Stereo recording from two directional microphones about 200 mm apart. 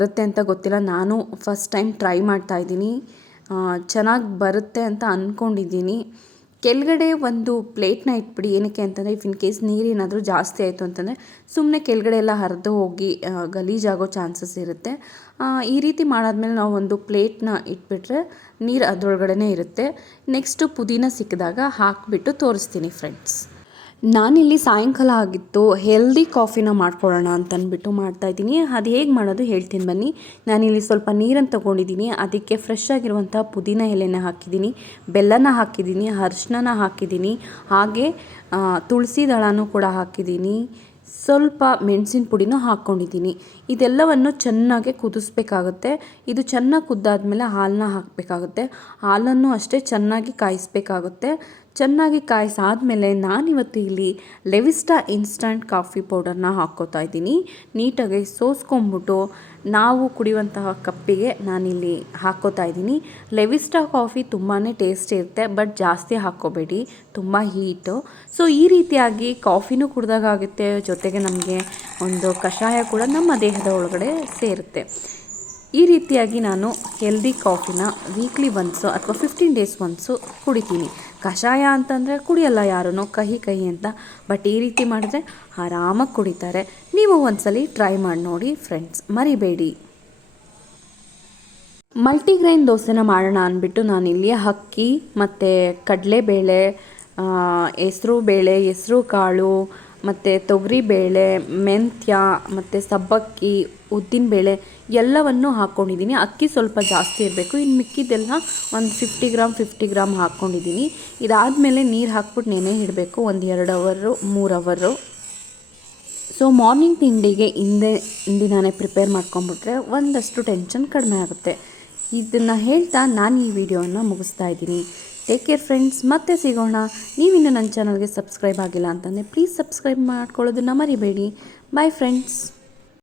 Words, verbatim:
ಬರುತ್ತೆ ಅಂತ ಗೊತ್ತಿಲ್ಲ. ನಾನು ಫಸ್ಟ್ ಟೈಮ್ ಟ್ರೈ ಮಾಡ್ತಾ ಇದ್ದೀನಿ. ಚೆನ್ನಾಗಿ ಬರುತ್ತೆ ಅಂತ ಅಂದ್ಕೊಂಡಿದ್ದೀನಿ. ಕೆಳಗಡೆ ಒಂದು ಪ್ಲೇಟ್ನ ಇಟ್ಬಿಡಿ. ಏನಕ್ಕೆ ಅಂತಂದರೆ ಇಫ್ ಇನ್ ಕೇಸ್ ನೀರೇನಾದರೂ ಜಾಸ್ತಿ ಆಯಿತು ಅಂತಂದರೆ ಸುಮ್ಮನೆ ಕೆಳಗಡೆ ಎಲ್ಲ ಹರಿದು ಹೋಗಿ ಗಲೀಜಾಗೋ ಚಾನ್ಸಸ್ ಇರುತ್ತೆ. ಈ ರೀತಿ ಮಾಡಾದ್ಮೇಲೆ ನಾವು ಒಂದು ಪ್ಲೇಟ್ನ ಇಟ್ಬಿಟ್ರೆ ನೀರು ಅದರೊಳಗಡೆ ಇರುತ್ತೆ. ನೆಕ್ಸ್ಟು ಪುದೀನ ಸಿಕ್ಕಿದಾಗ ಹಾಕಿಬಿಟ್ಟು ತೋರಿಸ್ತೀನಿ ಫ್ರೆಂಡ್ಸ್. ನಾನಿಲ್ಲಿ ಸಾಯಂಕಾಲ ಆಗಿತ್ತು, ಹೆಲ್ದಿ ಕಾಫಿನ ಮಾಡ್ಕೊಳ್ಳೋಣ ಅಂತಂದ್ಬಿಟ್ಟು ಮಾಡ್ತಾಯಿದ್ದೀನಿ. ಅದು ಹೇಗೆ ಮಾಡೋದು ಹೇಳ್ತೀನಿ ಬನ್ನಿ. ನಾನಿಲ್ಲಿ ಸ್ವಲ್ಪ ನೀರನ್ನು ತೊಗೊಂಡಿದ್ದೀನಿ. ಅದಕ್ಕೆ ಫ್ರೆಶ್ ಆಗಿರುವಂಥ ಪುದೀನ ಎಲೆನ ಹಾಕಿದ್ದೀನಿ, ಬೆಲ್ಲನ ಹಾಕಿದ್ದೀನಿ, ಅರಿಶಿನ ಹಾಕಿದ್ದೀನಿ, ಹಾಗೆ ತುಳಸಿ ದಳನೂ ಕೂಡ ಹಾಕಿದ್ದೀನಿ, ಸ್ವಲ್ಪ ಮೆಣಸಿನ ಪುಡಿನೂ ಹಾಕ್ಕೊಂಡಿದ್ದೀನಿ. ಇದೆಲ್ಲವನ್ನು ಚೆನ್ನಾಗಿ ಕುದಿಸ್ಬೇಕಾಗುತ್ತೆ. ಇದು ಚೆನ್ನಾಗಿ ಕುದ್ದಾದ್ಮೇಲೆ ಹಾಲನ್ನ ಹಾಕಬೇಕಾಗುತ್ತೆ. ಹಾಲನ್ನು ಅಷ್ಟೇ ಚೆನ್ನಾಗಿ ಕಾಯಿಸ್ಬೇಕಾಗುತ್ತೆ. ಚೆನ್ನಾಗಿ ಕಾಯಿಸಾದ್ಮೇಲೆ ನಾನಿವತ್ತು ಇಲ್ಲಿ ಲೆವಿಸ್ಟಾ ಇನ್ಸ್ಟಂಟ್ ಕಾಫಿ ಪೌಡರ್ನ ಹಾಕ್ಕೋತಾ ಇದ್ದೀನಿ. ನೀಟಾಗಿ ಸೋಸ್ಕೊಂಬಿಟ್ಟು ನಾವು ಕುಡಿಯುವಂತಹ ಕಪ್ಪಿಗೆ ನಾನಿಲ್ಲಿ ಹಾಕ್ಕೋತಾ ಇದ್ದೀನಿ. ಲೆವಿಸ್ಟಾ ಕಾಫಿ ತುಂಬಾ ಟೇಸ್ಟ್ ಇರುತ್ತೆ, ಬಟ್ ಜಾಸ್ತಿ ಹಾಕ್ಕೋಬೇಡಿ, ತುಂಬ ಹೀಟು. ಸೊ ಈ ರೀತಿಯಾಗಿ ಕಾಫಿನೂ ಕುಡ್ದಾಗುತ್ತೆ, ಜೊತೆಗೆ ನಮಗೆ ಒಂದು ಕಷಾಯ ಕೂಡ ನಮ್ಮ ದೇಹದ ಒಳಗಡೆ ಸೇರುತ್ತೆ. ಈ ರೀತಿಯಾಗಿ ನಾನು ಹೆಲ್ದಿ ಕಾಫಿನ ವೀಕ್ಲಿ ಒನ್ಸು ಅಥವಾ ಫಿಫ್ಟೀನ್ ಡೇಸ್ ಒನ್ಸು ಕುಡಿತೀನಿ. ಕಷಾಯ ಅಂತಂದರೆ ಕುಡಿಯಲ್ಲ ಯಾರೂ, ಕಹಿ ಕಹಿ ಅಂತ. ಬಟ್ ಈ ರೀತಿ ಮಾಡಿದ್ರೆ ಆರಾಮಾಗಿ ಕುಡಿತಾರೆ. ನೀವು ಒಂದ್ಸಲಿ ಟ್ರೈ ಮಾಡಿ ನೋಡಿ ಫ್ರೆಂಡ್ಸ್, ಮರಿಬೇಡಿ. ಮಲ್ಟಿಗ್ರೈನ್ ದೋಸೆನ ಮಾಡೋಣ ಅಂದ್ಬಿಟ್ಟು ನಾನಿಲ್ಲಿ ಅಕ್ಕಿ ಮತ್ತು ಕಡಲೆಬೇಳೆ, ಹೆಸರು ಬೇಳೆ, ಹೆಸರು ಕಾಳು ಮತ್ತು ತೊಗರಿಬೇಳೆ, ಮೆಂತ್ಯ ಮತ್ತು ಸಬ್ಬಕ್ಕಿ, ಉದ್ದಿನಬೇಳೆ ಎಲ್ಲವನ್ನು ಹಾಕ್ಕೊಂಡಿದ್ದೀನಿ. ಅಕ್ಕಿ ಸ್ವಲ್ಪ ಜಾಸ್ತಿ ಇರಬೇಕು. ಇನ್ನು ಮಿಕ್ಕಿದ್ದೆಲ್ಲ ಒಂದು ಫಿಫ್ಟಿ ಗ್ರಾಮ್ ಫಿಫ್ಟಿ ಗ್ರಾಮ್ ಹಾಕ್ಕೊಂಡಿದ್ದೀನಿ. ಇದಾದಮೇಲೆ ನೀರು ಹಾಕ್ಬಿಟ್ಟು ನೆನೆ ಇಡಬೇಕು ಒಂದು ಎರಡು ಅವರು ಮೂರು ಅವರು. ಸೊ ಮಾರ್ನಿಂಗ್ ತಿಂಡಿಗೆ ಹಿಂದೆ ಹಿಂದಿನೇ ಪ್ರಿಪೇರ್ ಮಾಡ್ಕೊಂಬಿಟ್ರೆ ಒಂದಷ್ಟು ಟೆನ್ಷನ್ ಕಡಿಮೆ ಆಗುತ್ತೆ. ಇದನ್ನು ಹೇಳ್ತಾ ನಾನು ಈ ವಿಡಿಯೋನ ಮುಗಿಸ್ತಾ ಇದ್ದೀನಿ. ಟೇಕ್ ಕೇರ್ ಫ್ರೆಂಡ್ಸ್, ಮತ್ತೆ ಸಿಗೋಣ. ನೀವಿನ್ನು ನನ್ನ ಚಾನಲ್ಗೆ ಸಬ್ಸ್ಕ್ರೈಬ್ ಆಗಿಲ್ಲ ಅಂತಂದರೆ ಪ್ಲೀಸ್ ಸಬ್ಸ್ಕ್ರೈಬ್ ಮಾಡ್ಕೊಳ್ಳೋದನ್ನು ಮರಿಬೇಡಿ. Bye friends.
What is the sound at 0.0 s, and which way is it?
A woman's voice, 15° left (ahead or behind).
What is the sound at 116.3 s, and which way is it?
A woman's voice, 25° left (ahead or behind).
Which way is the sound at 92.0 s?
20° left (ahead or behind).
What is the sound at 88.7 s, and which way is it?
A woman's voice, 15° left (ahead or behind).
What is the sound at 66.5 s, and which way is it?
A woman's voice, 10° left (ahead or behind).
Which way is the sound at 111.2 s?
15° left (ahead or behind).